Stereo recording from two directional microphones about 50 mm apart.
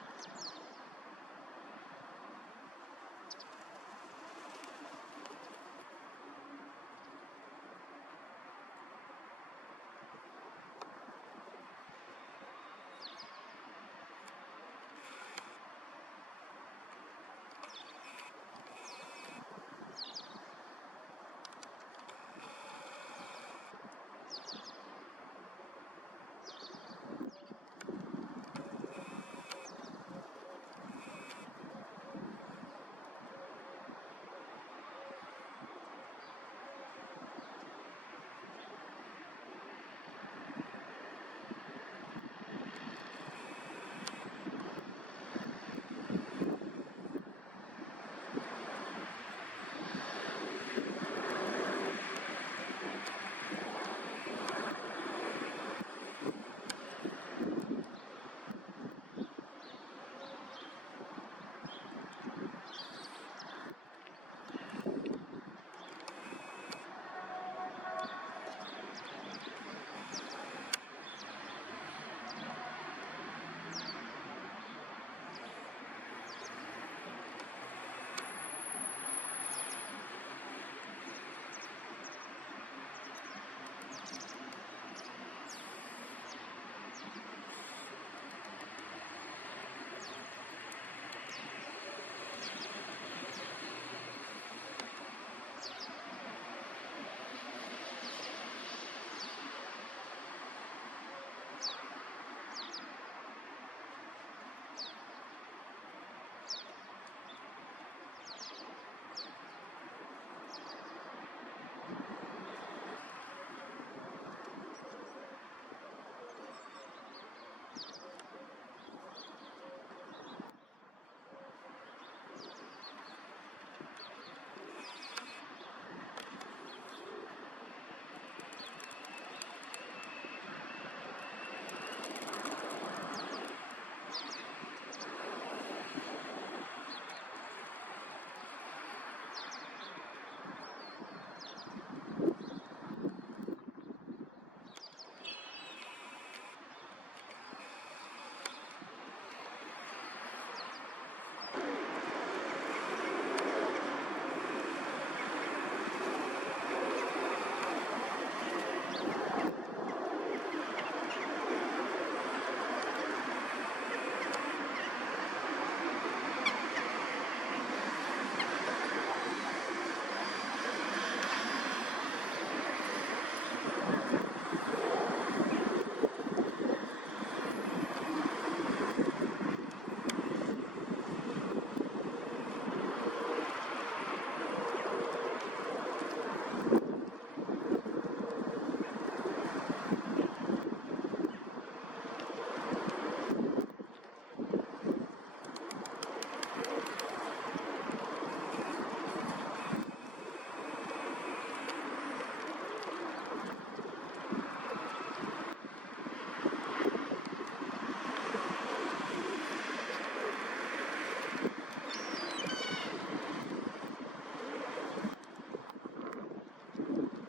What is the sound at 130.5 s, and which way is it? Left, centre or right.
Vehicle, left.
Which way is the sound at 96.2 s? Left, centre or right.
Left.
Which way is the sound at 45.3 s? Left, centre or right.
Left.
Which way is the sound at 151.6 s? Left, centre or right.
Centre.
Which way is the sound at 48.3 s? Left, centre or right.
Left.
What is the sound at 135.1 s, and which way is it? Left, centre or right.
Vehicle, left.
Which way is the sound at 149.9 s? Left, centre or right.
Left.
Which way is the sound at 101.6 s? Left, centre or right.
Centre.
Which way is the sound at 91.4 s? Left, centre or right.
Left.